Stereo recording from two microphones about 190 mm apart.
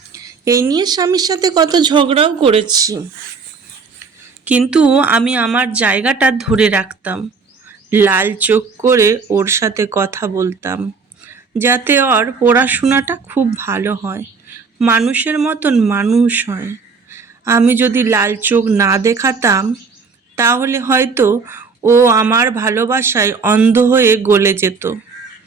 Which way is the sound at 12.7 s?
10° right (ahead or behind).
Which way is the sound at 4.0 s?
5° right (ahead or behind).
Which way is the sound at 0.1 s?
15° right (ahead or behind).